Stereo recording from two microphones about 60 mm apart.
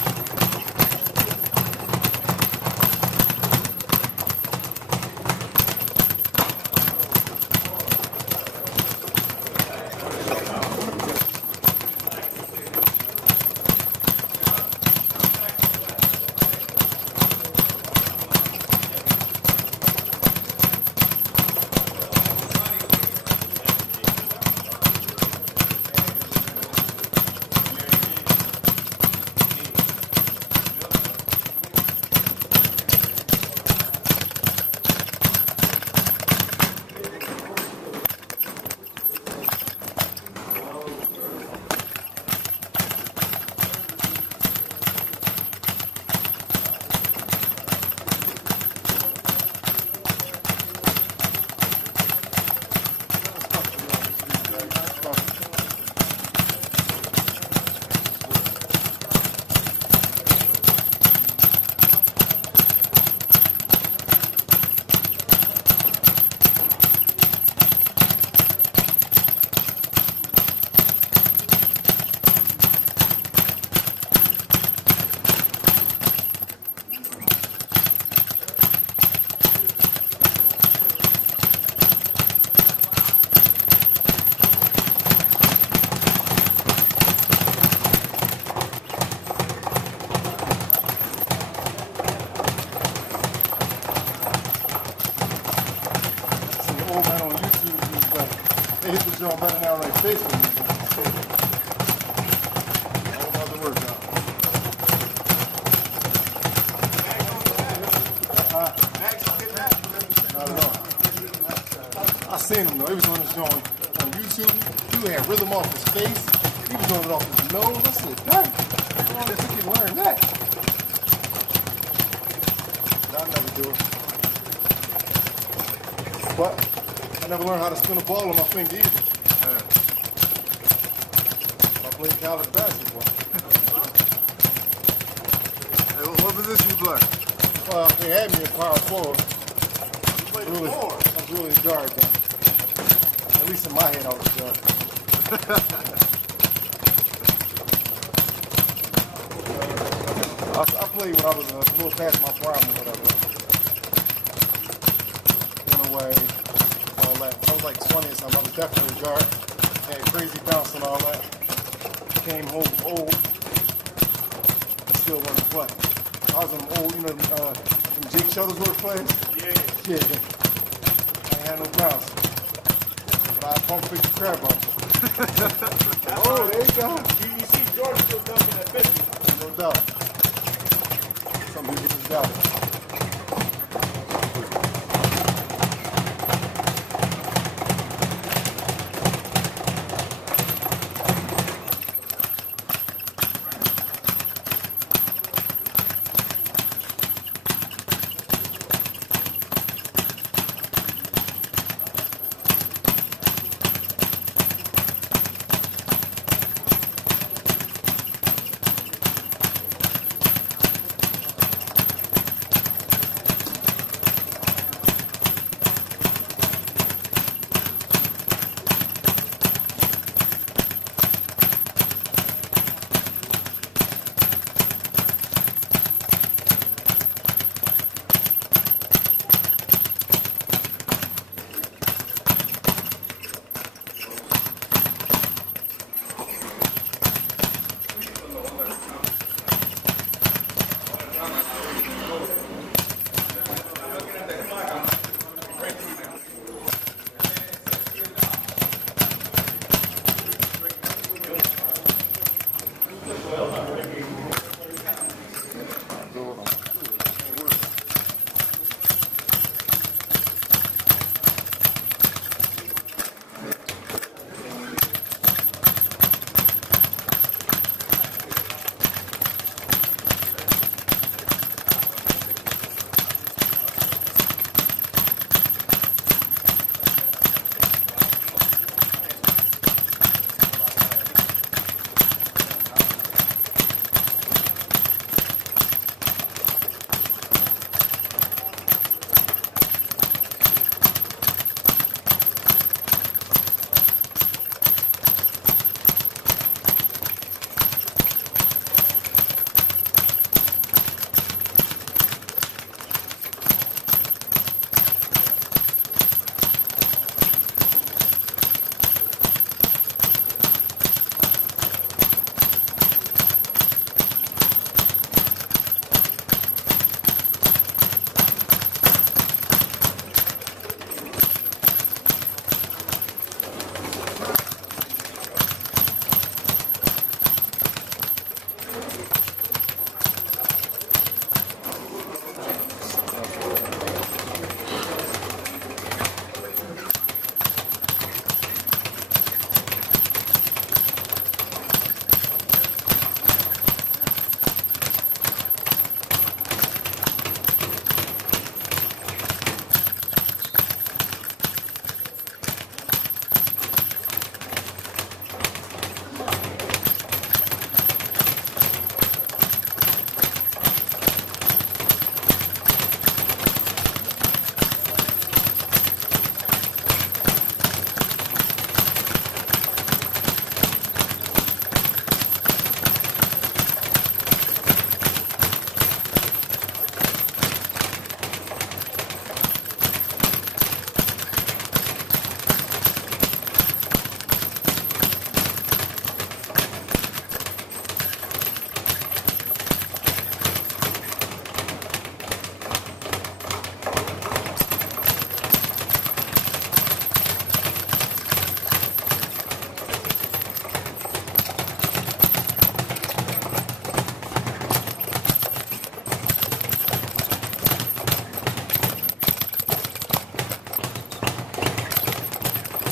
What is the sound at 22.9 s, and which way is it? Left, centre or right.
Typewriter, centre.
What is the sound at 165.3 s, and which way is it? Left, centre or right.
Speech, centre.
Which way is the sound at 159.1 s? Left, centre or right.
Centre.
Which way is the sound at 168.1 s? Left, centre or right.
Centre.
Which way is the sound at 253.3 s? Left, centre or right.
Centre.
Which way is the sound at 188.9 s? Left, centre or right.
Right.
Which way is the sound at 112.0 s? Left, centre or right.
Centre.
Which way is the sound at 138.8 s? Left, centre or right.
Centre.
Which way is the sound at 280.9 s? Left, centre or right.
Centre.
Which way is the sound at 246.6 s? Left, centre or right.
Centre.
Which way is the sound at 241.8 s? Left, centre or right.
Centre.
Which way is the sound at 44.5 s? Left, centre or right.
Centre.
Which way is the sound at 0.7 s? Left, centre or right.
Centre.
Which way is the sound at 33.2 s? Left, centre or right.
Centre.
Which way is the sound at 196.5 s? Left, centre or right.
Centre.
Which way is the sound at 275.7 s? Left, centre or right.
Centre.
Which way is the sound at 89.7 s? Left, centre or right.
Right.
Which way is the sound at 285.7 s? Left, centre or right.
Centre.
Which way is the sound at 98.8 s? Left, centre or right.
Centre.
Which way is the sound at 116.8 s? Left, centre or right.
Centre.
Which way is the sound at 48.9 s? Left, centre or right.
Centre.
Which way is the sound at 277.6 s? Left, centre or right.
Centre.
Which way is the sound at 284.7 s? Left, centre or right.
Centre.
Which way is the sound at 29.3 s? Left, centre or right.
Centre.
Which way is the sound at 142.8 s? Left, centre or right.
Centre.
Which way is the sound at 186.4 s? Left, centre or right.
Right.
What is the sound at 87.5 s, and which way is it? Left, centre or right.
Clip-clop, centre.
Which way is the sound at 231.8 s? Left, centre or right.
Centre.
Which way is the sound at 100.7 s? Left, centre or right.
Right.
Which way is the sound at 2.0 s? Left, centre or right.
Centre.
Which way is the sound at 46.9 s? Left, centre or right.
Centre.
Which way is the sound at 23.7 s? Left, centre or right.
Centre.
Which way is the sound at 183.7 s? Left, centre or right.
Right.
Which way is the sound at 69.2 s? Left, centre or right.
Centre.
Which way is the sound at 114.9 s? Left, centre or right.
Centre.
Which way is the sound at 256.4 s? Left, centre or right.
Centre.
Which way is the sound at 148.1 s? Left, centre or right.
Centre.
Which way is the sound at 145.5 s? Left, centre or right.
Left.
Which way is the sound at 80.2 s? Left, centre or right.
Centre.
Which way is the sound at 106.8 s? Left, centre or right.
Right.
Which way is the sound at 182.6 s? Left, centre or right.
Right.